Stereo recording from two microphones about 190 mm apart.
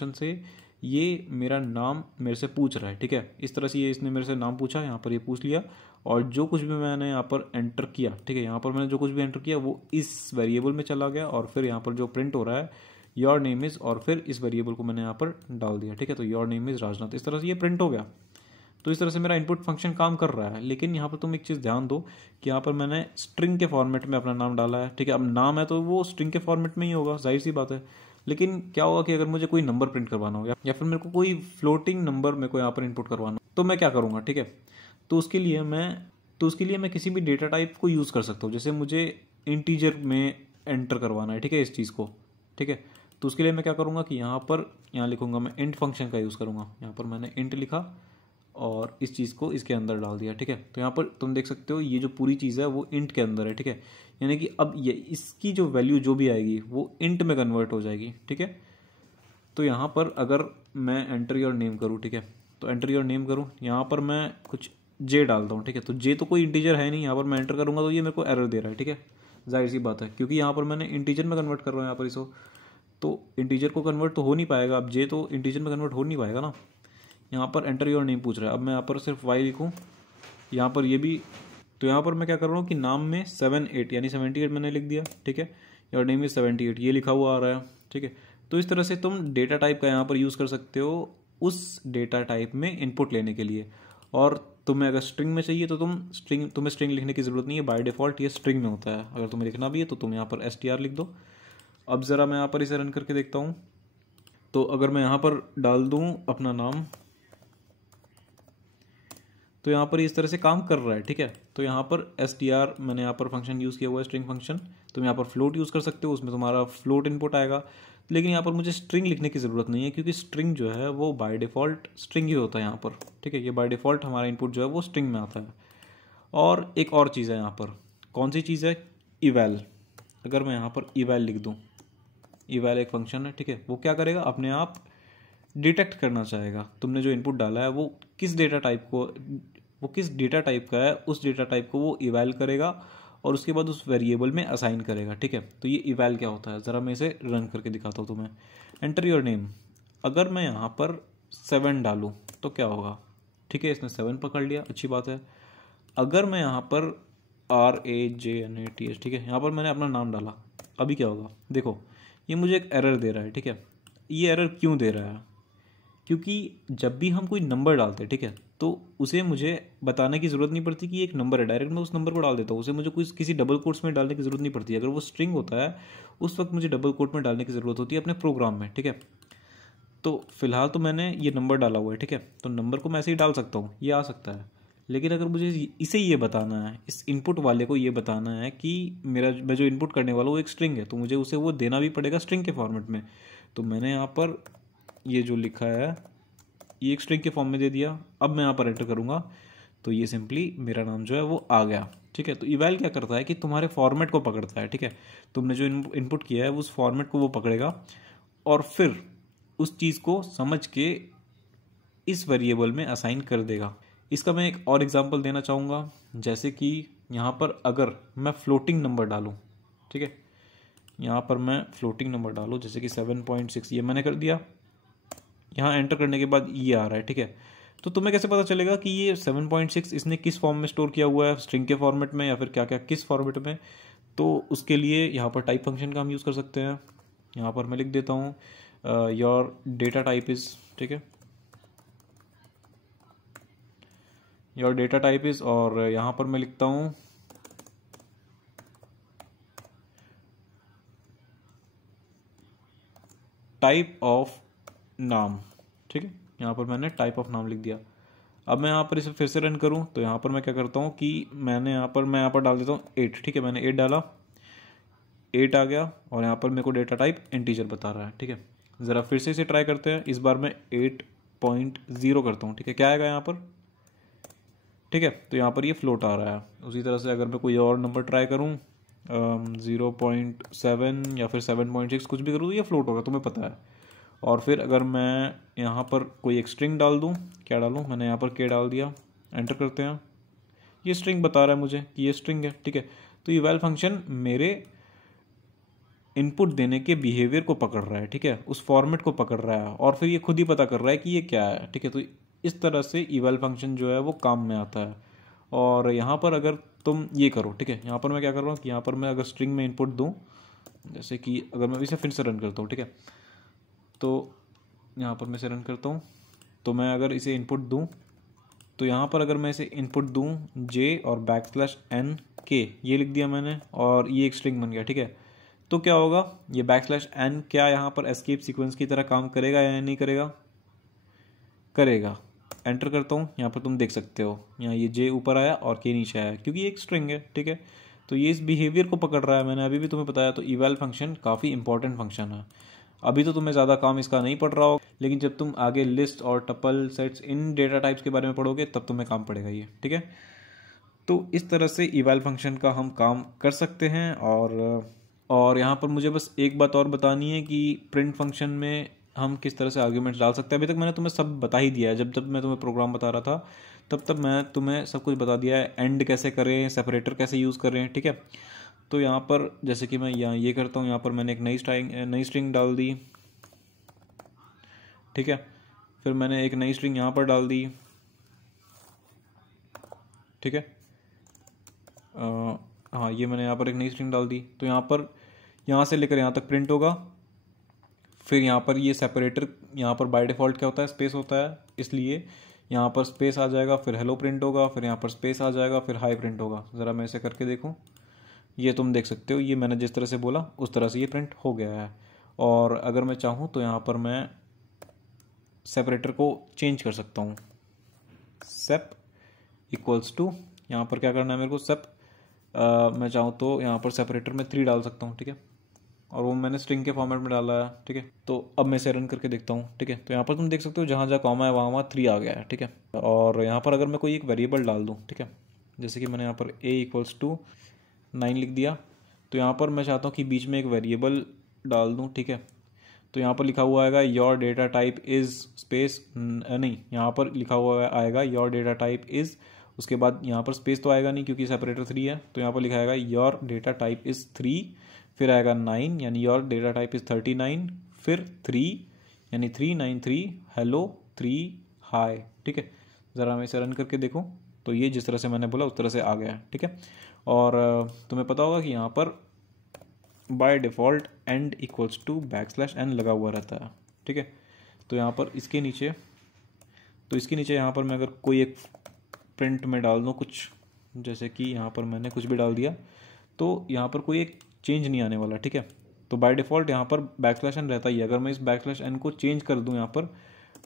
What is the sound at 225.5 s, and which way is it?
Speech, 35° left (ahead or behind).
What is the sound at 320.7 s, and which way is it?
Speech, 35° left (ahead or behind).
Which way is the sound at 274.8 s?
30° left (ahead or behind).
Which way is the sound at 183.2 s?
35° left (ahead or behind).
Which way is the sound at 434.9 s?
30° left (ahead or behind).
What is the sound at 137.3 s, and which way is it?
Speech, 35° left (ahead or behind).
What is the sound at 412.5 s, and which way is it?
Speech, 35° left (ahead or behind).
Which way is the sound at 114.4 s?
30° left (ahead or behind).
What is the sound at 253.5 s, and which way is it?
Speech, 35° left (ahead or behind).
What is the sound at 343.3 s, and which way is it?
Speech, 30° left (ahead or behind).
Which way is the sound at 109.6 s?
35° left (ahead or behind).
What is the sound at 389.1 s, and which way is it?
Speech, 30° left (ahead or behind).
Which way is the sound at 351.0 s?
45° left (ahead or behind).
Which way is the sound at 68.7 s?
25° left (ahead or behind).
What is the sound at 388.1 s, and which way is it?
Speech, 30° left (ahead or behind).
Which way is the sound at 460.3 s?
40° left (ahead or behind).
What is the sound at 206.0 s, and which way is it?
Speech, 35° left (ahead or behind).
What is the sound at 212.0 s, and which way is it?
Speech, 35° left (ahead or behind).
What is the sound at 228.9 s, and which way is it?
Speech, 35° left (ahead or behind).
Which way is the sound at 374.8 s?
30° left (ahead or behind).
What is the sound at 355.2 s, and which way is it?
Speech, 30° left (ahead or behind).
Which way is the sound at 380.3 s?
35° left (ahead or behind).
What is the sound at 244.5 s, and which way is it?
Speech, 25° left (ahead or behind).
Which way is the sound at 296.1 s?
35° left (ahead or behind).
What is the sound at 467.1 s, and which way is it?
Speech, 30° left (ahead or behind).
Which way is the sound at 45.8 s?
25° left (ahead or behind).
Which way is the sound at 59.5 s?
25° left (ahead or behind).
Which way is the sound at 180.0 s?
30° left (ahead or behind).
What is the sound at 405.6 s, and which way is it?
Speech, 30° left (ahead or behind).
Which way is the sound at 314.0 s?
25° left (ahead or behind).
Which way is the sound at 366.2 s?
30° left (ahead or behind).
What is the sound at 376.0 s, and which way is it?
Speech, 30° left (ahead or behind).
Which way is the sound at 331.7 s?
35° left (ahead or behind).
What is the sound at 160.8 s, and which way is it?
A man's voice, 30° left (ahead or behind).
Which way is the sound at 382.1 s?
35° left (ahead or behind).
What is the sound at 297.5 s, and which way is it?
Speech, 35° left (ahead or behind).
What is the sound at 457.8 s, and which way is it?
Speech, 25° left (ahead or behind).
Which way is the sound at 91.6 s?
30° left (ahead or behind).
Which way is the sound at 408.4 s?
35° left (ahead or behind).